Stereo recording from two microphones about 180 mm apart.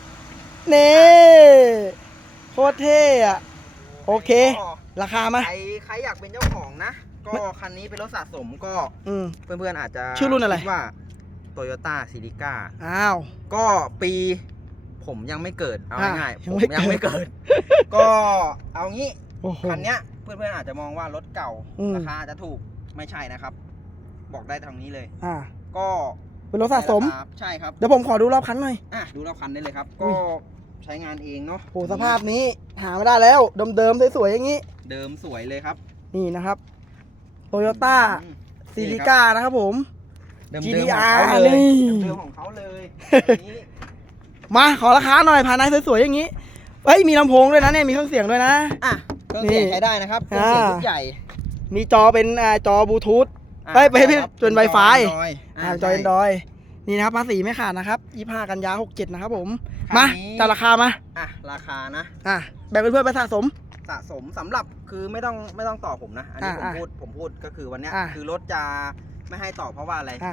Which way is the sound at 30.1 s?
55° right (ahead or behind).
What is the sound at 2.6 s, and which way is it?
Speech, 5° right (ahead or behind).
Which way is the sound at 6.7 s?
5° right (ahead or behind).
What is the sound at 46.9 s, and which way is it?
Speech, centre (ahead or behind).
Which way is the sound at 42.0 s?
10° left (ahead or behind).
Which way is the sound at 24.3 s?
10° right (ahead or behind).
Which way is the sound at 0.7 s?
5° right (ahead or behind).